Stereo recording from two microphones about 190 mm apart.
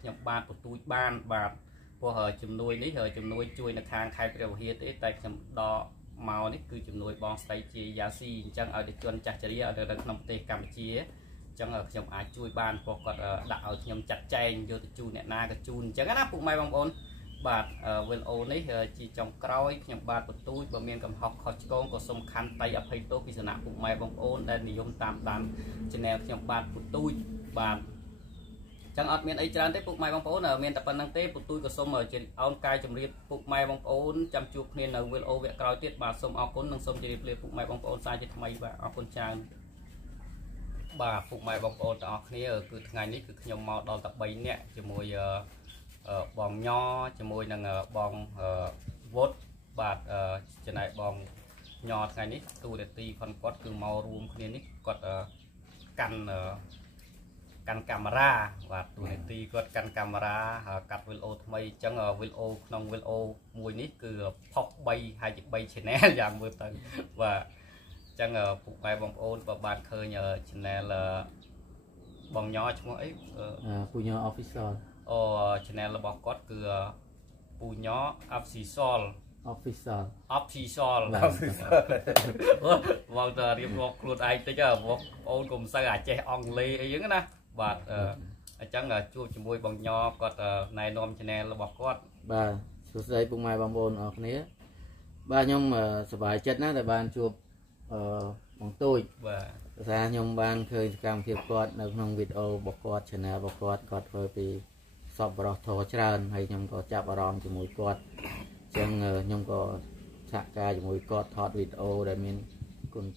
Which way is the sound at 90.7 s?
Centre (ahead or behind).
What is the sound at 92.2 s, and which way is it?
Speech, 30° right (ahead or behind).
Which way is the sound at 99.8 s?
25° right (ahead or behind).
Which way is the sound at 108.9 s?
25° right (ahead or behind).